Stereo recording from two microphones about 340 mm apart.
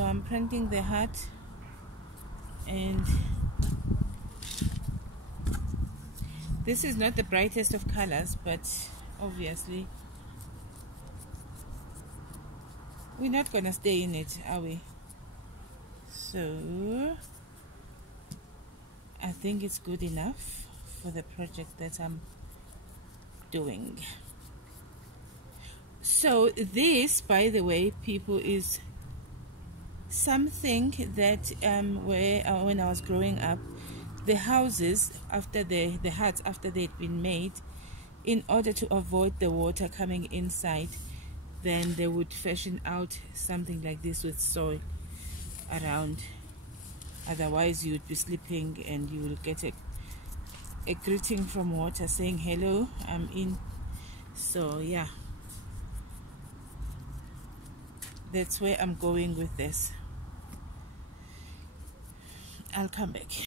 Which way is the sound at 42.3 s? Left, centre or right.
Centre.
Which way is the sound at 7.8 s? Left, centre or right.
Centre.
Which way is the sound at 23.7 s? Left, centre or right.
Centre.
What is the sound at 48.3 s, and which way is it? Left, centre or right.
Speech, centre.